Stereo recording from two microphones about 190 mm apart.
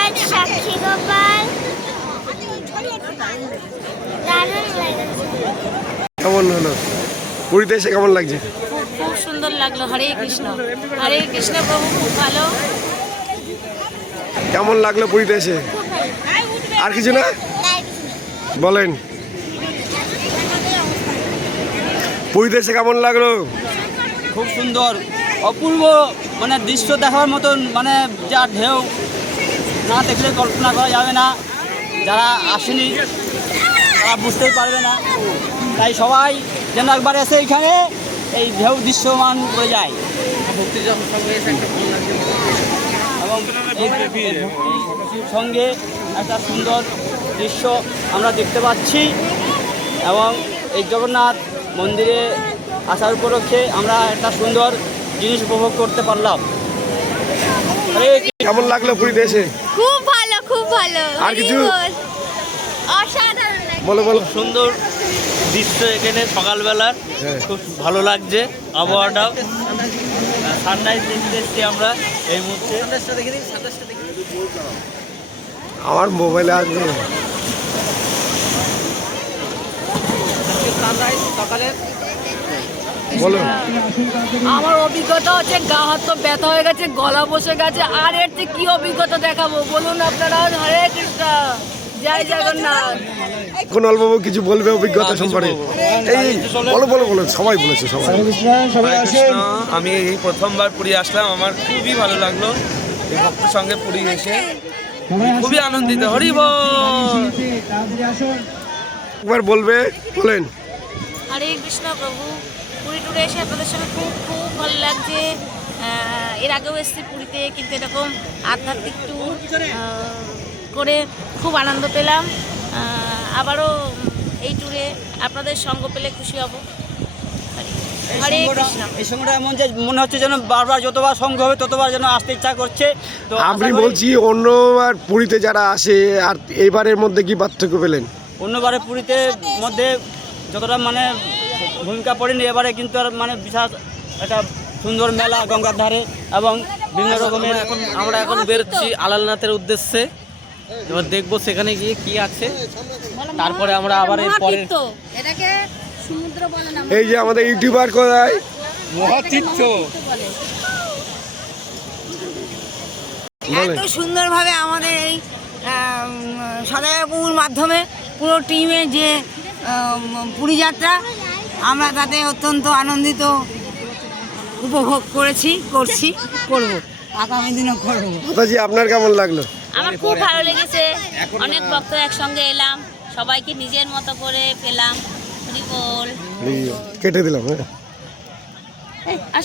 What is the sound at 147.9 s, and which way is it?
Female singing, 5° right (ahead or behind).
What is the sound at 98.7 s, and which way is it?
A man's voice, 50° right (ahead or behind).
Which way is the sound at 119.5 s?
70° right (ahead or behind).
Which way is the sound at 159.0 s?
45° right (ahead or behind).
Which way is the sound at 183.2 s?
5° left (ahead or behind).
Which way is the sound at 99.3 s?
Centre (ahead or behind).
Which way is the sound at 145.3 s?
35° left (ahead or behind).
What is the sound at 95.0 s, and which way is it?
Speech, 5° left (ahead or behind).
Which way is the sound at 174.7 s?
5° right (ahead or behind).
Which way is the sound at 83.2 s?
5° right (ahead or behind).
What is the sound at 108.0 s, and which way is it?
A man's voice, 45° right (ahead or behind).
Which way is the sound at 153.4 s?
5° right (ahead or behind).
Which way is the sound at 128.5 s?
50° right (ahead or behind).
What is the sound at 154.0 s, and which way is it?
A man's voice, 15° left (ahead or behind).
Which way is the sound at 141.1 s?
45° right (ahead or behind).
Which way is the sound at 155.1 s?
65° left (ahead or behind).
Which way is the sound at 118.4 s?
Centre (ahead or behind).